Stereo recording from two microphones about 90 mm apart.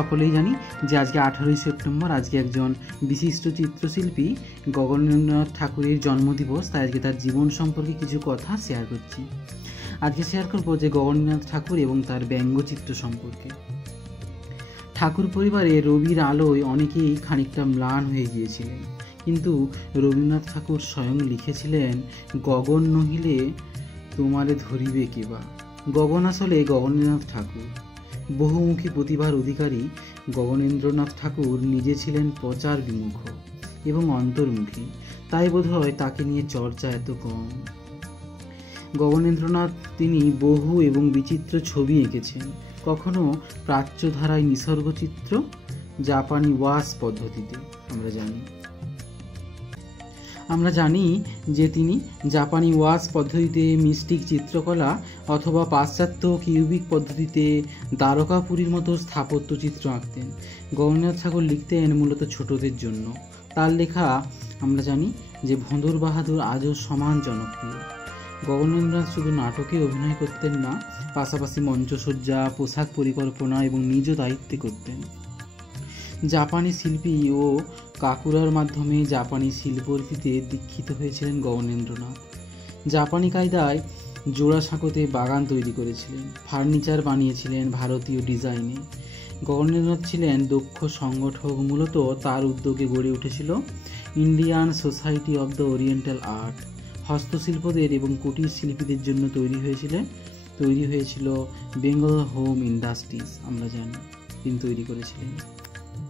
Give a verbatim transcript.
সকলেই জানি যে আজকে আঠারোই সেপ্টেম্বর, আজকে একজন বিশিষ্ট চিত্রশিল্পী গগনেন্দ্রনাথ ঠাকুরের জন্মদিবস। তাই আজকে তার জীবন সম্পর্কে কিছু কথা শেয়ার করছি। আজকে শেয়ার করবো যে গগনেন্দ্রনাথ ঠাকুর এবং তার ব্যঙ্গচিত্র সম্পর্কে। ঠাকুর পরিবারে রবির আলোয় অনেকেই খানিকটা ম্লান হয়ে গিয়েছিলেন, কিন্তু রবীন্দ্রনাথ ঠাকুর স্বয়ং লিখেছিলেন, গগন নহিলে তোমারে ধরিবে কেবা। গগন আসলে গগনেন্দ্রনাথ ঠাকুর। বহুমুখী প্রতিভার অধিকারী গগনেন্দ্রনাথ ঠাকুর নিজে ছিলেন প্রচার বিমুখ এবং অন্তর্মুখী, তাই বোধহয় তাকে নিয়ে চর্চা এত কম। গগনেন্দ্রনাথ তিনি বহু এবং বিচিত্র ছবি এঁকেছেন, কখনো প্রাচ্য ধারায় নিসর্গচিত্র, জাপানি ওয়াশ পদ্ধতিতে। আমরা জানি আমরা জানি যে তিনি জাপানি ওয়াশ পদ্ধতিতে মিস্টিক চিত্রকলা অথবা পাশ্চাত্য কিউবিক পদ্ধতিতে দ্বারকাপুরীর মতো স্থাপত্য চিত্র আঁকতেন। গগনেন্দ্রনাথ ঠাকুর লিখতেন মূলত ছোটদের জন্য। তার লেখা আমরা জানি যে ভোঁদর বাহাদুর আজও সমান জনপ্রিয়। গগনেন্দ্রনাথ শুধু নাটকে অভিনয় করতেন না, পাশাপাশি মঞ্চসজ্জা, পোশাক পরিকল্পনা এবং নিজ দায়িত্বে করতেন। জাপানি শিল্পী ও কাকুরার মাধ্যমে জাপানি শিল্পরীতিতে দীক্ষিত হয়েছিলেন গগনেন্দ্রনাথ। জাপানি কায়দায় জোড়াসাঁকোতে বাগান তৈরি করেছিলেন, ফার্নিচার বানিয়েছিলেন ভারতীয় ডিজাইনে। গগনেন্দ্রনাথ ছিলেন দক্ষ সংগঠক। মূলত তার উদ্যোগে গড়ে উঠেছিল Indian society of the oriental art. হস্তশিল্পদের এবং কুটির শিল্পীদের জন্য তৈরি হয়েছিলেন তৈরি হয়েছিল বেঙ্গল হোম ইন্ডাস্ট্রিজ। আমরা জানি তিনি তৈরি করেছিলেন।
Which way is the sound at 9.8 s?
30° left (ahead or behind).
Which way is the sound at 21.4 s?
35° left (ahead or behind).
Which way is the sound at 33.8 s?
35° left (ahead or behind).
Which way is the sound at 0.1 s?
25° left (ahead or behind).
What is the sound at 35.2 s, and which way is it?
Music, 35° left (ahead or behind).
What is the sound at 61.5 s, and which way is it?
Speech, 35° left (ahead or behind).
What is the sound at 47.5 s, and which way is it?
Music, centre (ahead or behind).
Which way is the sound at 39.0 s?
35° left (ahead or behind).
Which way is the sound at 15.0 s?
30° left (ahead or behind).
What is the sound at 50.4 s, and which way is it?
Speech, 35° left (ahead or behind).